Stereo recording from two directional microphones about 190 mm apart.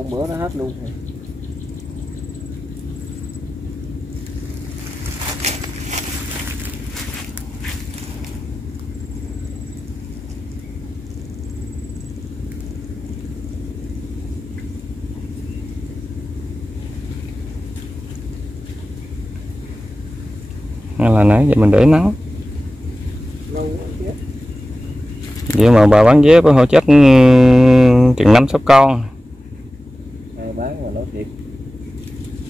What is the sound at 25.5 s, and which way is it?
Speech, 5° right (ahead or behind).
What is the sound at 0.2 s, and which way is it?
Speech, 15° right (ahead or behind).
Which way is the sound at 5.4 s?
35° right (ahead or behind).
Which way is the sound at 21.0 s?
10° right (ahead or behind).